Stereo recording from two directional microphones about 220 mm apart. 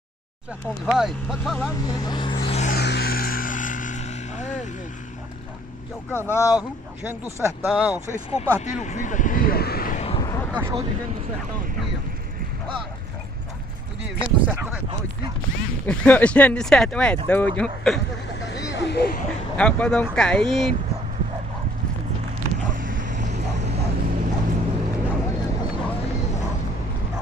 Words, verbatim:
Onde vai? Pode falar mesmo. Aí, gente. Aqui é o canal, viu? Gênio do Sertão. Vocês compartilham o vídeo aqui, ó. Olha o cachorro de Gênio do Sertão aqui, ó. Ah, o de Gênio do Sertão é doido, viu? O Gênio do Sertão é doido. Olha o dar um cair.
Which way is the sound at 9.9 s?
25° left (ahead or behind).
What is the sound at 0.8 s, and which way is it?
Speech, 5° right (ahead or behind).